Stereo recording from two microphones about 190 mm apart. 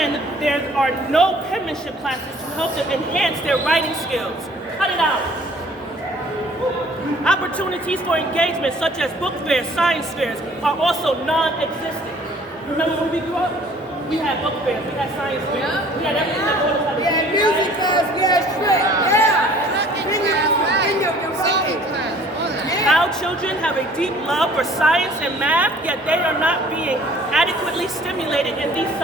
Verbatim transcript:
And there are no penmanship classes to help them enhance their writing skills. Cut it out. Opportunities for engagement, such as book fairs, science fairs, are also non-existent. Remember when we grew up? We had book fairs, we had science fairs, yeah. we had everything that goes on. We had music class, we had straight, yeah. Our children have a deep love for science and math, yet they are not being adequately stimulated in these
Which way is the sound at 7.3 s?
5° left (ahead or behind).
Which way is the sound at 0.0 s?
Centre (ahead or behind).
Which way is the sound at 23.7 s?
5° left (ahead or behind).